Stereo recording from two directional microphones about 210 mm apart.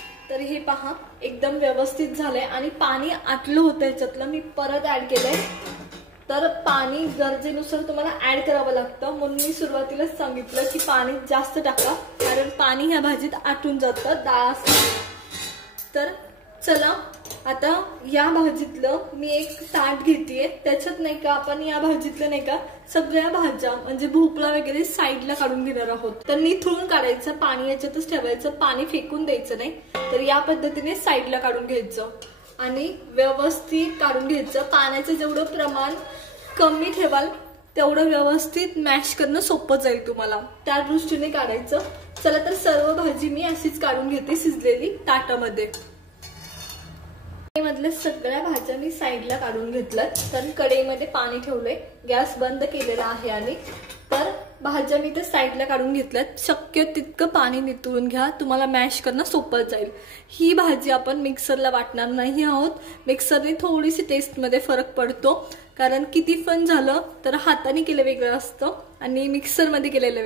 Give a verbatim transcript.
तर हे पहा एकदम व्यवस्थित झालंय आणि पाणी आटलं होतं याच्यातलं, मी परत ऍड केलंय. तर पाणी गरजेनुसार तुम्हाला ऍड करावं लागतं, म्हणून मी सुरुवातीलाच सांगितलं की पाणी जास्त टाका, कारण पाणी ह्या भाजीत आटून जातं डाळ असते. तर चला आता या भाजीतलं मी एक ताट घेतेय, त्याच्यात नाही का आपण या भाजीतलं नाही का सगळ्या भाज्या म्हणजे भोपळा वगैरे साईडला काढून घेणार आहोत. तर निथळून काढायचं, पाणी याच्यातच ठेवायचं, पाणी फेकून द्यायचं नाही. तर या पद्धतीने साईडला काढून घ्यायचं आणि व्यवस्थित काढून घ्यायचं. पाण्याचं जेवढं प्रमाण कमी ठेवाल तेवढं व्यवस्थित मॅश करणं सोपं जाईल तुम्हाला, त्या दृष्टीने काढायचं. चला तर सर्व भाजी मी अशीच काढून घेते शिजलेली ताटामध्ये. मधल्या सगळ्या भाज्या मी साईडला काढून घेतल्यात. तर कढईमध्ये पाणी ठेवलंय, गॅस बंद केलेला आहे आणि तर भाज्या मी ते साईडला काढून घेतल्यात. शक्य तितकं पाणी नितळून घ्या, तुम्हाला मॅश करणं सोपं जाईल. ही भाजी आपण मिक्सरला वाटणार नाही आहोत, मिक्सरने थोडीशी टेस्टमध्ये फरक पडतो, कारण किती पण झालं तर हाताने केलं वेगळं असतं आणि मिक्सरमध्ये केलेलं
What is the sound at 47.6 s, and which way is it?
A woman's voice, 40° right (ahead or behind).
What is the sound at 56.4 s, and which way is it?
A woman's voice, 50° right (ahead or behind).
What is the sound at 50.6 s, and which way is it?
A woman's voice, 20° right (ahead or behind).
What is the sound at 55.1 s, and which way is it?
A woman's voice, 35° right (ahead or behind).